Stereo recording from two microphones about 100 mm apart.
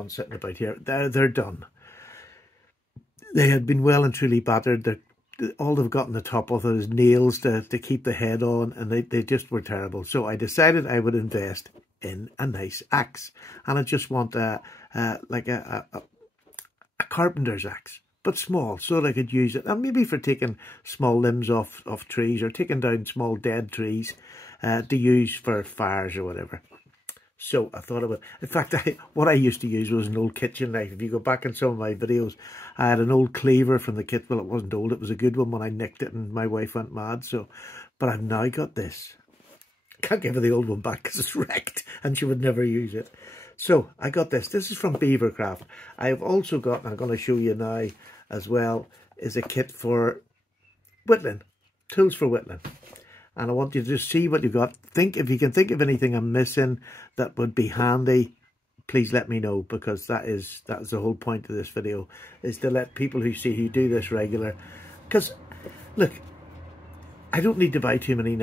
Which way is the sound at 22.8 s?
25° left (ahead or behind).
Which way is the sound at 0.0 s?
35° left (ahead or behind).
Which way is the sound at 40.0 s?
20° left (ahead or behind).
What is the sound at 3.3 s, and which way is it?
Speech, 30° left (ahead or behind).